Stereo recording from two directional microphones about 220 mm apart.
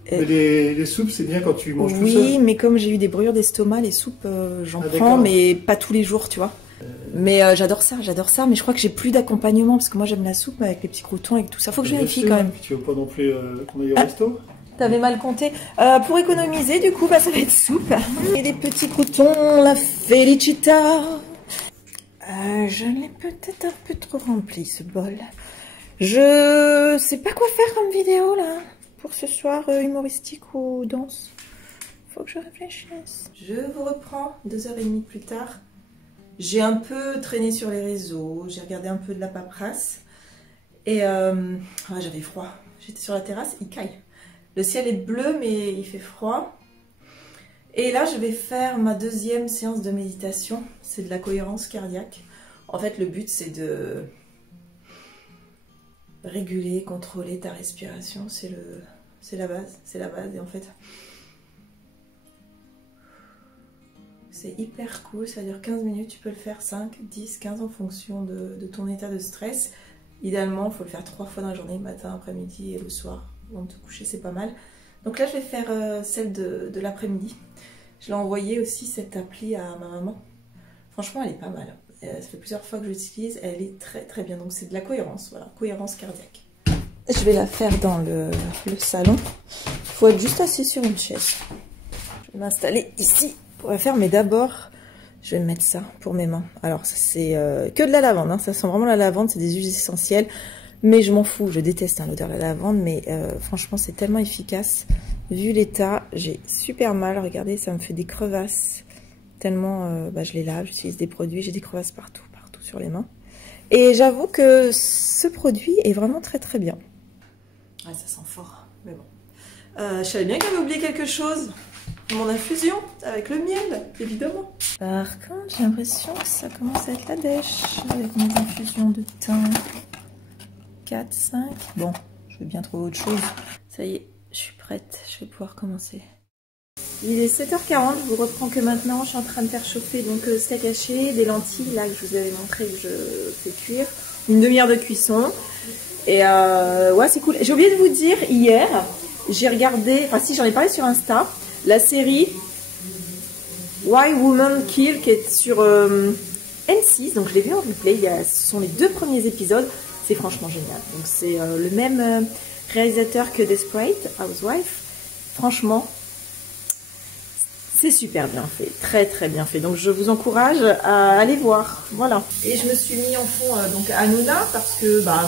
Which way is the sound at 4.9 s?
25° left (ahead or behind).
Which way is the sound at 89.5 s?
15° right (ahead or behind).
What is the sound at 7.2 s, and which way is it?
Speech, 15° left (ahead or behind).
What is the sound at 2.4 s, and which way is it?
Speech, 30° left (ahead or behind).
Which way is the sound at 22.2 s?
10° left (ahead or behind).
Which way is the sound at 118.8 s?
Centre (ahead or behind).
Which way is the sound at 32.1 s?
10° left (ahead or behind).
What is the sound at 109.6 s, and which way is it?
Speech, 10° left (ahead or behind).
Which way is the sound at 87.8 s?
10° right (ahead or behind).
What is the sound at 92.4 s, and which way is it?
A woman's voice, 10° left (ahead or behind).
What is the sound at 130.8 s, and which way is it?
Speech, 15° left (ahead or behind).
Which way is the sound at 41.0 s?
Centre (ahead or behind).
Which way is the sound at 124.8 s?
5° left (ahead or behind).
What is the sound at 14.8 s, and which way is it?
A woman's voice, centre (ahead or behind).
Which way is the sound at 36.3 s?
Centre (ahead or behind).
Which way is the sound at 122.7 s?
Centre (ahead or behind).